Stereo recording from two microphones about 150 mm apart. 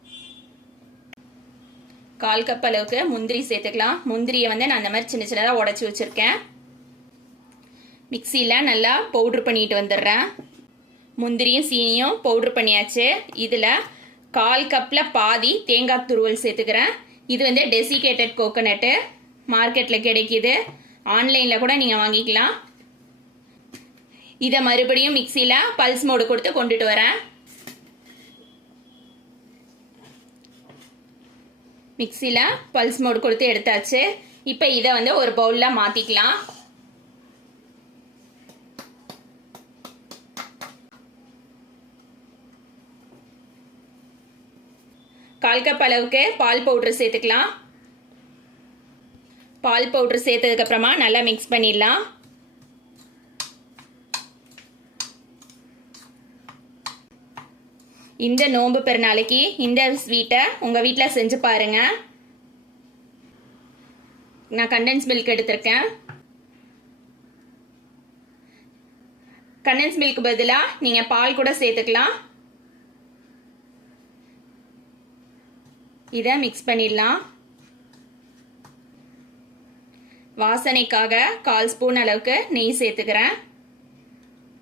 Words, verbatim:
கால் cup அளவுக்கு முந்திரி சேர்த்துக்கலாம். முந்திரியை வந்து நான் அந்த மாதிரி சின்ன சின்னதாக உடச்சி வச்சுருக்கேன். மிக்சியில் நல்லா பவுட்ரு பண்ணிட்டு வந்துடுறேன். முந்திரியும் சீனியும் பவுட்ரு பண்ணியாச்சு. இதில் கால் கப்பில் பாதி தேங்காய் துருவல் சேர்த்துக்கிறேன். இது வந்து டெசிகேட்டட் கோகோனட்டு, மார்க்கெட்டில் கிடைக்கிது. ஆன்லைனில் கூட நீங்கள் வாங்கிக்கலாம். இதை மறுபடியும் மிக்சியில் பல்ஸ் மோடு கொடுத்து கொண்டுட்டு வரேன். மிக்சியில் பல்ஸ் மோடு கொடுத்து எடுத்தாச்சு. இப்போ இதை வந்து ஒரு பவுலில் மாற்றிக்கலாம். கால் கப் அளவுக்கு பால் பவுடர் சேர்த்துக்கலாம். பால் பவுடர் சேர்த்ததுக்கு அப்புறமா நல்லா மிக்ஸ் பண்ணிடலாம். இந்த நோன்பு பெருநாளைக்கு இந்த ஸ்வீட்டை உங்கள் வீட்டில் செஞ்சு பாருங்க. நான் கண்டென்ஸ் மில்க் எடுத்திருக்கேன். கண்டென்ஸ் மில்க் பதிலாக நீங்கள் பால் கூட சேர்த்துக்கலாம். இதை மிக்ஸ் பண்ணிடலாம். வாசனைக்காக கால் ஸ்பூன் அளவுக்கு நெய் சேர்த்துக்கிறேன்.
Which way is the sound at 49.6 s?
85° right.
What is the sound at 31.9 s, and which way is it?
A woman's voice, 80° right.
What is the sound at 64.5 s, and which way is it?
A woman's voice, 90° right.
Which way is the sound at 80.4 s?
80° right.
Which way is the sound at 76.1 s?
90° right.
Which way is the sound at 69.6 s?
90° right.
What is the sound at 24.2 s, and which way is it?
A woman's voice, 70° right (ahead or behind).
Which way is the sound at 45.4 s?
80° right.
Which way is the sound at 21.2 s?
80° right.